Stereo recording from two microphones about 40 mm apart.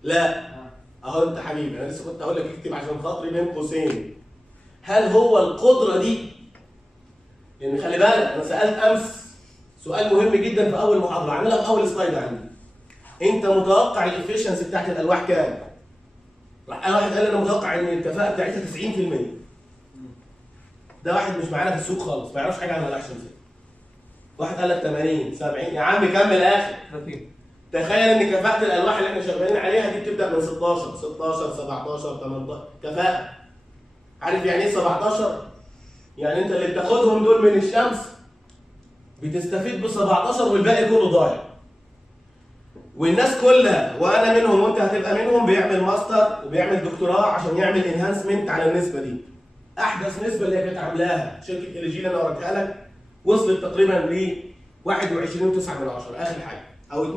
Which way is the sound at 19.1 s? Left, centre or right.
Centre.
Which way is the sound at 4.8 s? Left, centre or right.
Centre.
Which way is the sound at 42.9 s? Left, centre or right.
Centre.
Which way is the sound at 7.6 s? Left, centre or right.
Centre.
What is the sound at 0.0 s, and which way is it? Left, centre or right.
A man's voice, centre.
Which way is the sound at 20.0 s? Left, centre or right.
Left.